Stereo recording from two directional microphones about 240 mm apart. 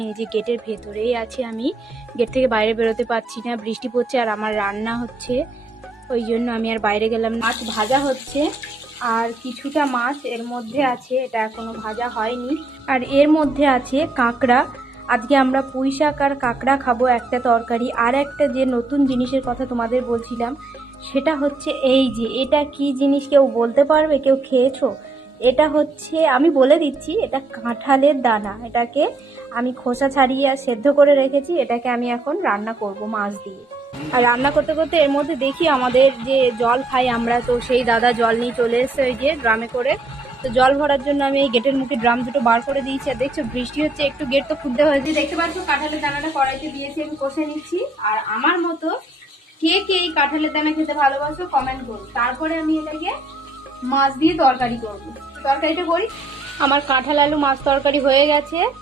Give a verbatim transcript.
এই যে গেটের ভেতরেই আছি আমি, গেট থেকে বাইরে বেরোতে পারছি না, বৃষ্টি পড়ছে আর আমার রান্না হচ্ছে, ওই জন্য আমি আর বাইরে গেলাম। মাছ ভাজা হচ্ছে আর কিছুটা মাছ এর মধ্যে আছে, এটা এখনো ভাজা হয়নি। আর এর মধ্যে আছে কাঁকড়া, আজকে আমরা পুঁই শাক আর কাঁকড়া খাবো একটা তরকারি। আর একটা যে নতুন জিনিসের কথা তোমাদের বলছিলাম সেটা হচ্ছে এই যে, এটা কি জিনিস কেউ বলতে পারবে? কেউ খেয়েছো? এটা হচ্ছে, আমি বলে দিচ্ছি, এটা কাঁঠালের দানা। এটাকে আমি খোসা ছাড়িয়ে আর সেদ্ধ করে রেখেছি, এটাকে আমি এখন রান্না করব মাছ দিয়ে। আর রান্না করতে করতে এর মধ্যে দেখি আমাদের যে জল খাই আমরা, তো সেই দাদা জল নিয়ে চলে এসছে ওই যে ড্রামে করে। তো জল ভরার জন্য আমি এই গেটের মুখে ড্রাম দুটো বার করে দিয়েছি। আর দেখছো বৃষ্টি হচ্ছে, একটু গেট তো খুলতে হয়েছে। দেখতে পাচ্ছ কাঁঠালের দানাটা কড়াইতে দিয়েছি, আমি কষে নিচ্ছি। আর আমার মতো কে কে এই কাঁঠালের দানা খেতে ভালোবাসো কমেন্ট করো। তারপরে আমি এটাকে মাছ দিয়ে তরকারি করবো। তরকারিটা করি। আমার কাঁঠাল আলু মাছ তরকারি হয়ে গেছে।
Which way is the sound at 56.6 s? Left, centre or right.
Centre.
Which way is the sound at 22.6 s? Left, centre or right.
Centre.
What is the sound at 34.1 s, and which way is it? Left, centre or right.
A woman's voice, centre.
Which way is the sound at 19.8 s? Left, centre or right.
Centre.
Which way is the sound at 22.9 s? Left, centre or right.
Centre.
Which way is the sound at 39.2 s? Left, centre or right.
Centre.